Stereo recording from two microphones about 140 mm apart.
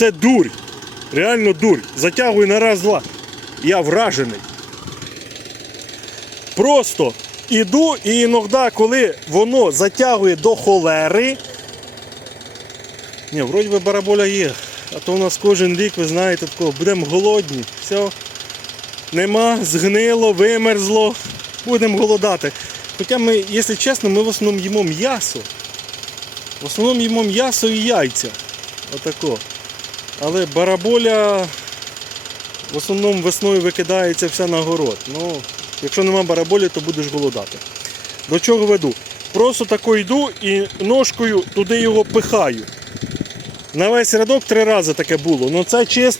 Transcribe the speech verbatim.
Це дурь. Реально дурь. Затягуй на раз-два. Я вражений. Просто іду і іноді, коли воно затягує до холери. Ні, вроді би бараболя є. А то у нас кожен рік, ви знаєте, такого, будемо голодні. Все. Нема, згнило, вимерзло. Будемо голодати. Хоча ми, якщо чесно, ми в основному їмо м'ясо. В основному їмо м'ясо і яйця. Отако. Але бараболя в основному весною викидається вся на город. Ну, якщо нема бараболі, то будеш голодати. До чого веду? Просто тако йду і ножкою туди його пихаю. На весь рядок три рази таке було. Ну це чисто.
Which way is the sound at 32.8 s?
30° left (ahead or behind).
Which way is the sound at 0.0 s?
5° left (ahead or behind).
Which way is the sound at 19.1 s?
10° left (ahead or behind).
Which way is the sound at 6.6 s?
10° left (ahead or behind).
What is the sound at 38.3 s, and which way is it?
Speech, 25° left (ahead or behind).